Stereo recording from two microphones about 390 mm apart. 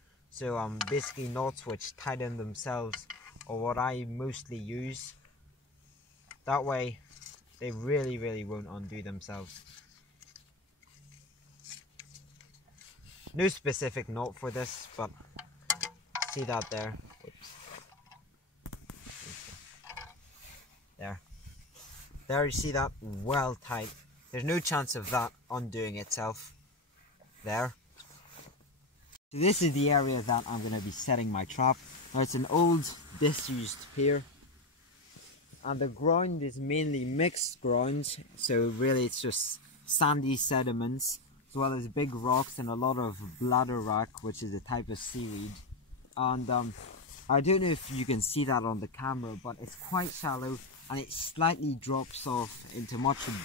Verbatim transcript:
So um, basically knots which tighten themselves are what I mostly use. That way they really really won't undo themselves. No specific knot for this, but see that there. Oops. There. There you see that? Well tight. There's no chance of that undoing itself. There. So this is the area that I'm going to be setting my trap. Now it's an old disused pier. And the ground is mainly mixed ground. So really it's just sandy sediments, as well as big rocks and a lot of bladderwrack, which is a type of seaweed. And um, I don't know if you can see that on the camera, but it's quite shallow and it slightly drops off into much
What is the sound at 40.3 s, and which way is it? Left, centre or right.
Speech, centre.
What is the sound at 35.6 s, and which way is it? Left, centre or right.
Speech, centre.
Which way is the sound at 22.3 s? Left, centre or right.
Centre.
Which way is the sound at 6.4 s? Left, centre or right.
Centre.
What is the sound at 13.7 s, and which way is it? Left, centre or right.
Speech, centre.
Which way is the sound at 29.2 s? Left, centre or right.
Centre.